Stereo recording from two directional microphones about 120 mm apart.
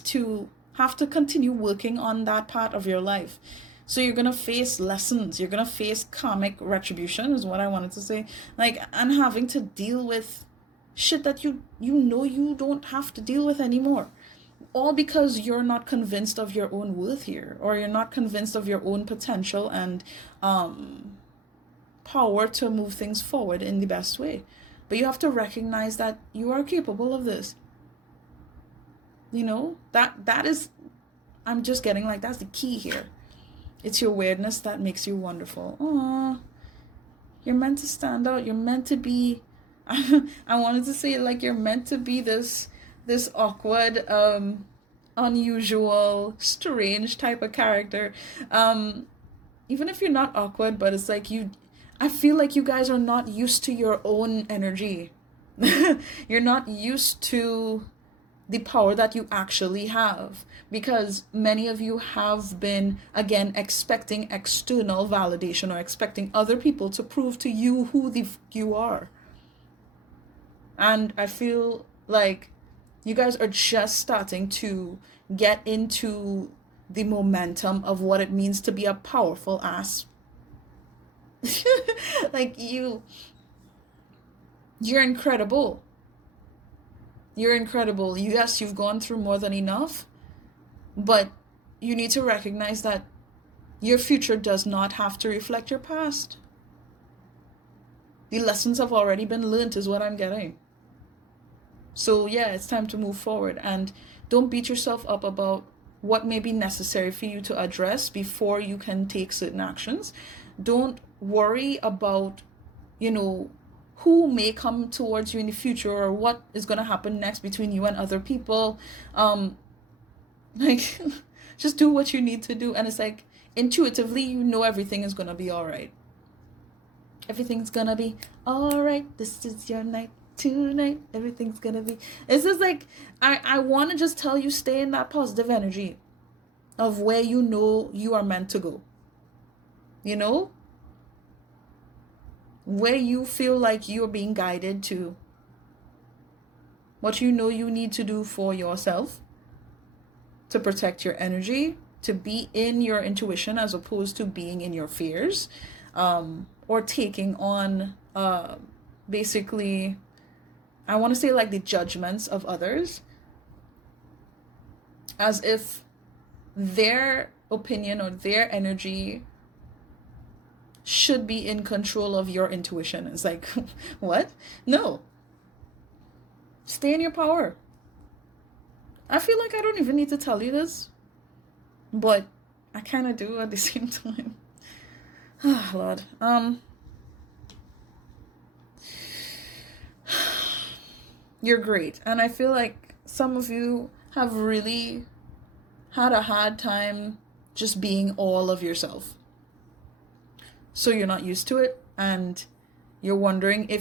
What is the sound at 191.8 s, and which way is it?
A woman's voice, 90° right.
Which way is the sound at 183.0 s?
90° right.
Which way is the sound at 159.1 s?
90° right.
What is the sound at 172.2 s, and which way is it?
Speech, 90° right.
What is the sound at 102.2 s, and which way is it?
Speech, 90° right.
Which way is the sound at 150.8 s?
90° right.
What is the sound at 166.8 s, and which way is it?
Speech, 90° right.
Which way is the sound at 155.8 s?
90° right.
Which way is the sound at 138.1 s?
90° right.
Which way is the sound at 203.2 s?
90° right.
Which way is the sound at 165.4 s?
90° right.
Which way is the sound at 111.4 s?
90° right.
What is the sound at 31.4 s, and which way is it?
A woman's voice, 90° right.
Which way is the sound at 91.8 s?
90° right.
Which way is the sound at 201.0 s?
90° right.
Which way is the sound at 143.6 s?
90° right.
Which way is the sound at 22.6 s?
90° right.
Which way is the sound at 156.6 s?
90° right.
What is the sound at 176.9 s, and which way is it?
Speech, 90° right.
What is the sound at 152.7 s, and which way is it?
Speech, 90° right.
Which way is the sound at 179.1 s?
90° right.